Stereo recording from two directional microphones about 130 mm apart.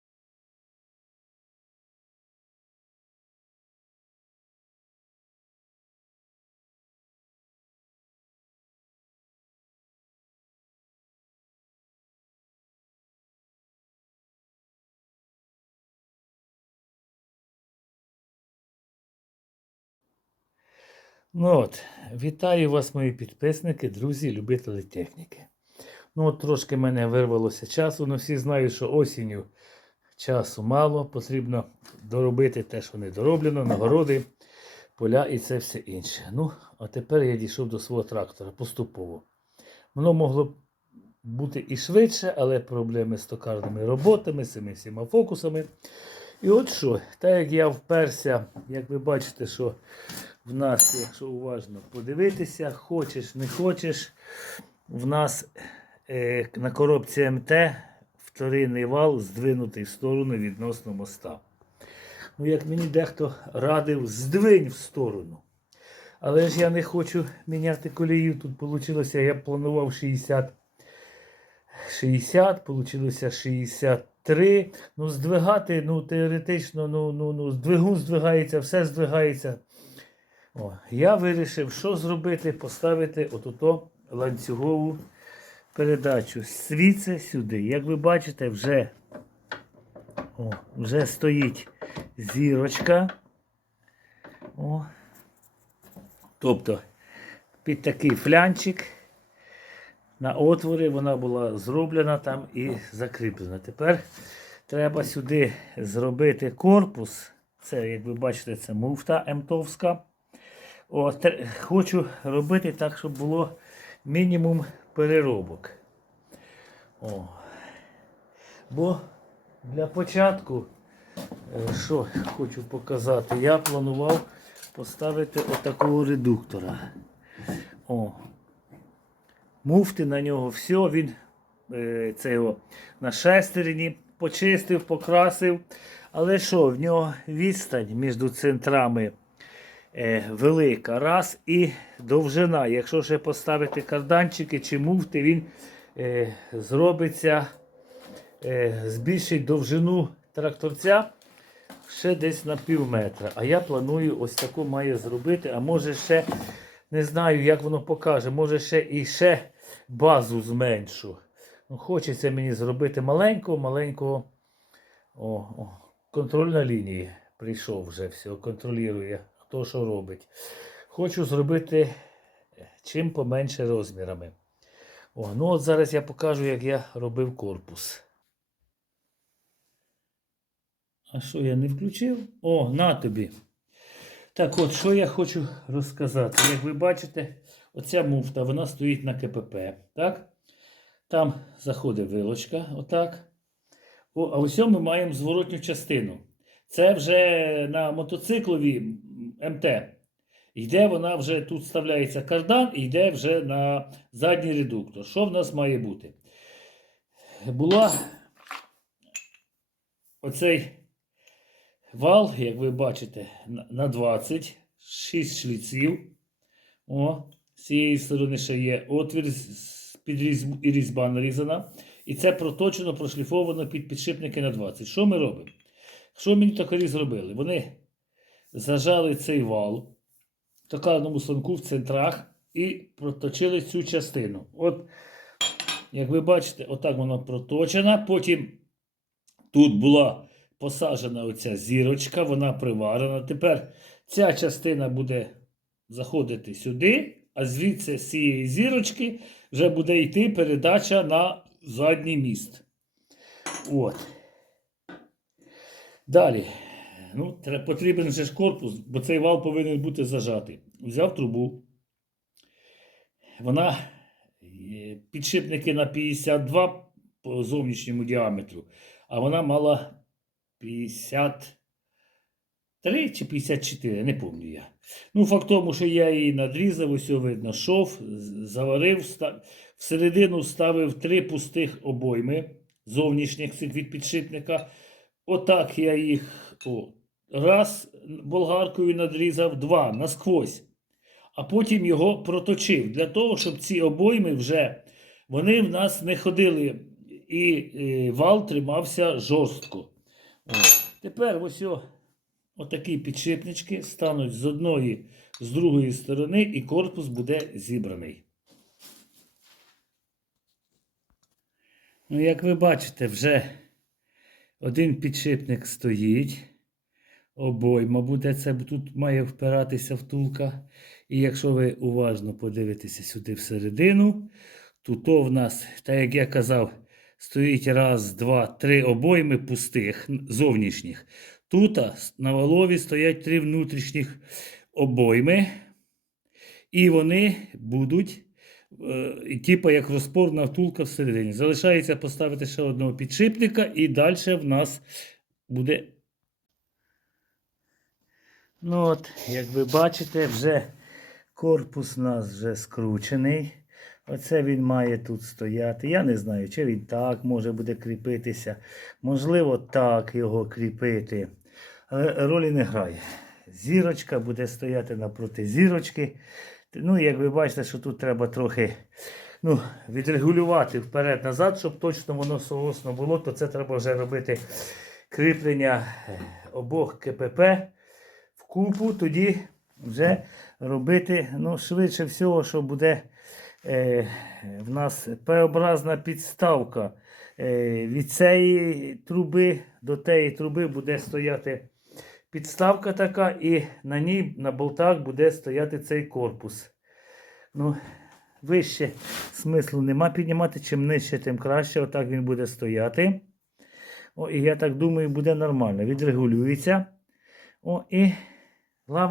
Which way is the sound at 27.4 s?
5° right (ahead or behind).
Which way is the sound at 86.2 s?
30° right (ahead or behind).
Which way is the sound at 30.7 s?
35° right (ahead or behind).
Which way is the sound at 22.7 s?
5° left (ahead or behind).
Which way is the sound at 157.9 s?
15° right (ahead or behind).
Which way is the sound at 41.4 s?
35° right (ahead or behind).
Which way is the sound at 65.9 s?
25° right (ahead or behind).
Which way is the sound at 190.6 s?
45° right (ahead or behind).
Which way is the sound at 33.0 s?
Centre (ahead or behind).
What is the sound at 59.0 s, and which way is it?
Speech, 25° right (ahead or behind).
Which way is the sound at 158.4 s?
30° right (ahead or behind).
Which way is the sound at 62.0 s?
35° right (ahead or behind).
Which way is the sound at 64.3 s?
25° right (ahead or behind).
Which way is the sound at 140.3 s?
Centre (ahead or behind).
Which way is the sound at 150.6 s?
20° right (ahead or behind).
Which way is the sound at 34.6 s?
30° right (ahead or behind).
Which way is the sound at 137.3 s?
20° right (ahead or behind).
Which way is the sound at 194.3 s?
45° right (ahead or behind).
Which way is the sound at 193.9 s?
25° right (ahead or behind).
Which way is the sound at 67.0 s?
20° right (ahead or behind).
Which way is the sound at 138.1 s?
5° left (ahead or behind).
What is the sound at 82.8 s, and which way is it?
Speech, 15° right (ahead or behind).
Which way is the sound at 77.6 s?
35° right (ahead or behind).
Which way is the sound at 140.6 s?
20° right (ahead or behind).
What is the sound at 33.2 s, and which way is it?
Speech, 15° right (ahead or behind).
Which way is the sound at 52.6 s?
15° right (ahead or behind).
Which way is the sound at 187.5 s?
50° right (ahead or behind).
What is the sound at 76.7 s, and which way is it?
Speech, 20° right (ahead or behind).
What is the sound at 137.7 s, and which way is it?
Speech, 10° right (ahead or behind).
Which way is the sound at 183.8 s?
55° right (ahead or behind).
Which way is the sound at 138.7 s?
10° right (ahead or behind).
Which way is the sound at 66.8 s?
Centre (ahead or behind).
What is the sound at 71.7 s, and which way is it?
Speech, 35° right (ahead or behind).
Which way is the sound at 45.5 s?
30° right (ahead or behind).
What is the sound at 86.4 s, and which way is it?
Speech, centre (ahead or behind).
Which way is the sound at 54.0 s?
25° right (ahead or behind).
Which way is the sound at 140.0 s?
20° right (ahead or behind).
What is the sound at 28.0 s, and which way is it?
Speech, 30° right (ahead or behind).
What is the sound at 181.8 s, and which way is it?
Speech, 75° right (ahead or behind).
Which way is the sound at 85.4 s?
20° right (ahead or behind).